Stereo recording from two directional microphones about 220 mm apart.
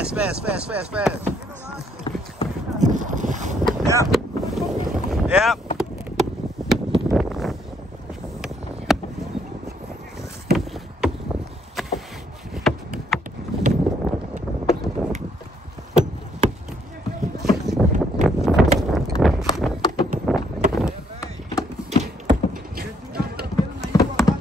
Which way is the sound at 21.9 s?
30° right (ahead or behind).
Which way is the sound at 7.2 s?
Centre (ahead or behind).